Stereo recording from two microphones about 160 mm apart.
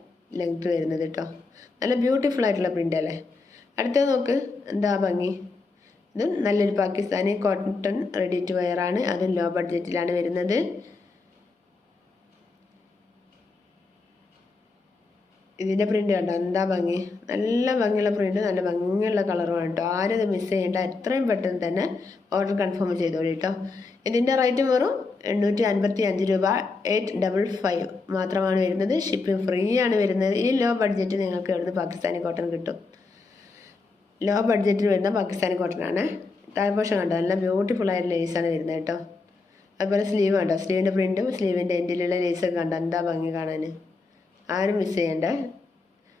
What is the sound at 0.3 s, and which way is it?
A woman's voice, 25° right (ahead or behind).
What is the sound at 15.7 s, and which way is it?
Speech, 20° right (ahead or behind).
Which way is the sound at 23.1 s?
25° right (ahead or behind).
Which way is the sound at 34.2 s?
20° right (ahead or behind).